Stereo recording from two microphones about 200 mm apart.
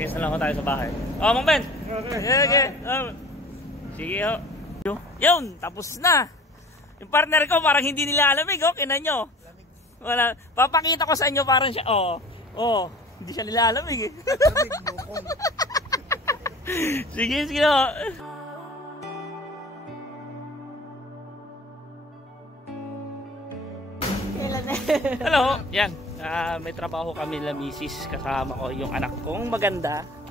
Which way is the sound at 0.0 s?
10° left (ahead or behind).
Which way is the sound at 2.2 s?
15° left (ahead or behind).